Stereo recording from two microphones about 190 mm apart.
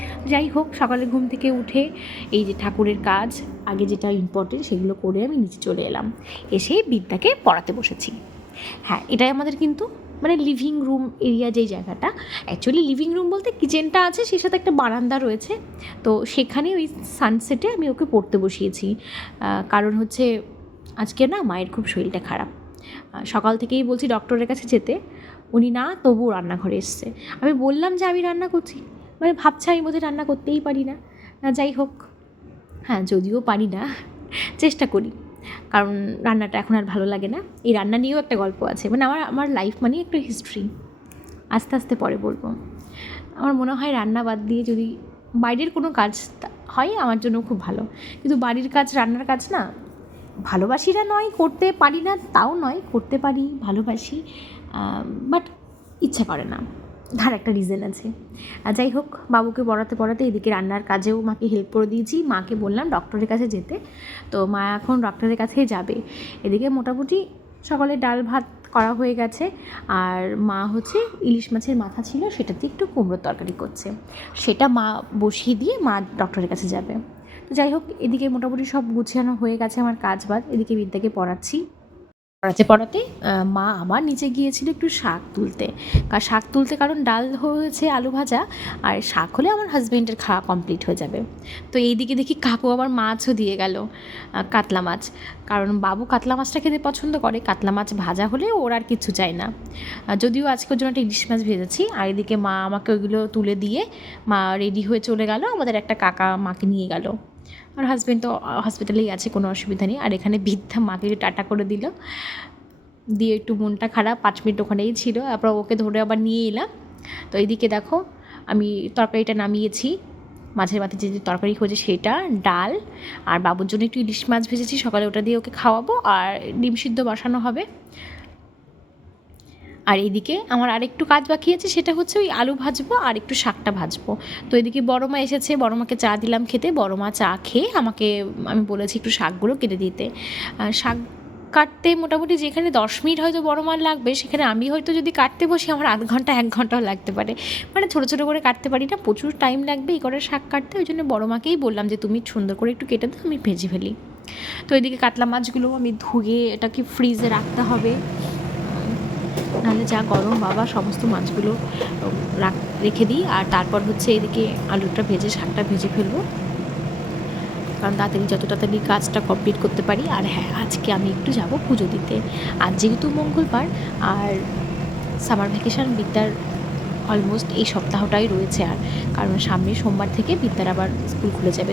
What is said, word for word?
যাই হোক, সকালে ঘুম থেকে উঠে এই যে ঠাকুরের কাজ আগে যেটা ইম্পর্টেন্ট সেগুলো করে আমি নিচে চলে এলাম, এসে বিদ্যাকে পড়াতে বসেছি। হ্যাঁ, এটাই আমাদের কিন্তু মানে লিভিং রুম এরিয়া, যেই জায়গাটা অ্যাকচুয়ালি লিভিং রুম বলতে কিচেনটা আছে, সেই সাথে একটা বারান্দা রয়েছে। তো সেখানে ওই সানসেটে আমি ওকে পড়তে বসিয়েছি, কারণ হচ্ছে আজকে না মায়ের খুব শরীরটা খারাপ। সকাল থেকেই বলছি ডক্টরের কাছে যেতে, উনি না, তবুও রান্নাঘরে এসছে। আমি বললাম যে আমি রান্না করছি, মানে ভাবছি আমি বোধহয় রান্না করতেই পারি না। যাই হোক, হ্যাঁ যদিও পারি না, চেষ্টা করি, কারণ রান্নাটা এখন আর ভালো লাগে না। এই রান্না নিয়েও একটা গল্প আছে, মানে আমার আমার লাইফ মানে একটা হিস্ট্রি, আস্তে আস্তে পরে বলবো। আমার মনে হয় রান্না বাদ দিয়ে যদি বাইরের কোনো কাজ হয় আমার জন্য খুব ভালো, কিন্তু বাড়ির কাজ, রান্নার কাজ না ভালোবাসি না, নয় করতে পারি না, তাও নয় করতে পারি, ভালোবাসি, বাট ইচ্ছা করে না, তার একটা রিজন আছে। আর যাই হোক, বাবুকে পড়াতে পড়াতে এদিকে রান্নার কাজেও মাকে হেল্প করে দিয়েছি। মাকে বললাম ডক্টরের কাছে যেতে, তো মা এখন ডক্টরের কাছেই যাবে। এদিকে মোটামুটি সকালে ডাল ভাত করা হয়ে গেছে, আর মা হচ্ছে ইলিশ মাছের মাথা ছিল সেটাতে একটু কুমড়োর তরকারি করছে, সেটা মা বসিয়ে দিয়ে মা ডক্টরের কাছে যাবে। তো যাই হোক, এদিকে মোটামুটি সব গুছানো হয়ে গেছে আমার কাজ বাদ। এদিকে বিদ্যাকে পড়াচ্ছি, পড়াতে পড়াতে মা আবার নিচে গিয়েছিল একটু শাক তুলতে, কারণ শাক তুলতে কারণ ডাল হয়েছে, আলু ভাজা, আর শাক হলে আমার হাজব্যান্ডের খাওয়া কমপ্লিট হয়ে যাবে। তো এই দিকে দেখি কাকু আবার মাছও দিয়ে গেল, কাতলা মাছ, কারণ বাবু কাতলা মাছটা খেতে পছন্দ করে। কাতলা মাছ ভাজা হলে ওর আর কিছু চাই না, যদিও আজকের জন্য একটা ইলিশ মাছ ভেজেছি। আর এদিকে মা আমাকে ওইগুলো তুলে দিয়ে মা রেডি হয়ে চলে গেল, আমাদের একটা কাকা মাকে নিয়ে গেল, আর হাজব্যান্ড তো হসপিটালেই আছে, কোনো অসুবিধা নেই। আর এখানে বৃদ্ধা মাকে টাটা করে দিল, দিয়ে একটু মনটা খারাপ, পাঁচ মিনিট ওখানেই ছিল, তারপর ওকে ধরে আবার নিয়ে এলাম। তো এইদিকে দেখো আমি তরকারিটা নামিয়েছি, মাছের মাথায় যে তরকারি হয়েছে সেটা, ডাল, আর বাবুর জন্য একটু ইলিশ মাছ ভেজেছি, সকালে ওটা দিয়ে ওকে খাওয়াবো, আর ডিম সিদ্ধ বসানো হবে। আর এইদিকে আমার আরেকটু কাজ বাকি আছে, সেটা হচ্ছে ওই আলু ভাজবো আর একটু শাকটা ভাজবো। তো এদিকে বড় মা এসেছে, বড় মাকে চা দিলাম খেতে। বড় মা চা খেয়ে আমাকে আমি বলেছি একটু শাকগুলো কেটে দিতে। শাক কাটতে মোটামুটি যেখানে দশ মিনিট হয়তো বড় মার লাগবে, সেখানে আমি হয়তো যদি কাটতে বসি আমার আধ ঘন্টা এক ঘন্টাও লাগতে পারে, মানে ছোটো ছোটো করে কাটতে পারি না, প্রচুর টাইম লাগবে এই করে শাক কাটতে। ওই জন্য বড় মাকেই বললাম যে তুমি সুন্দর করে একটু কেটে দাও, আমি ভেজে ফেলি। তো এদিকে কাতলা মাছগুলো আমি ধুয়ে এটাকে ফ্রিজে রাখতে হবে, নাহলে যা গরম বাবা, সমস্ত মাছগুলো রাখ রেখে দিই। আর তারপর হচ্ছে এদিকে আলুটা ভেজে শাকটা ভেজে ফেলবো, কারণ তাড়াতাড়ি যত তাড়াতাড়ি কাজটা কমপ্লিট করতে পারি। আর হ্যাঁ, আজকে আমি একটু যাব পুজো দিতে, আজ যেহেতু মঙ্গলবার, আর সামার ভ্যাকেশান বিদ্যার অলমোস্ট এই সপ্তাহটাই রয়েছে, আর কারণ সামনে সোমবার থেকে বিদ্যার আবার স্কুল খুলে যাবে।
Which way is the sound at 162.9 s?
Centre (ahead or behind).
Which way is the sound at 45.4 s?
5° left (ahead or behind).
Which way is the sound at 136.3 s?
Centre (ahead or behind).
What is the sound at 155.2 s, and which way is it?
A woman's voice, 15° left (ahead or behind).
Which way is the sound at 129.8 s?
5° right (ahead or behind).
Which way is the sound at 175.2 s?
5° left (ahead or behind).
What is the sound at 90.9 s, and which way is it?
A woman's voice, 10° left (ahead or behind).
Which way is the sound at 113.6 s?
Centre (ahead or behind).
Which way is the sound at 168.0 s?
5° left (ahead or behind).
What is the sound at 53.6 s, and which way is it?
A woman's voice, 35° left (ahead or behind).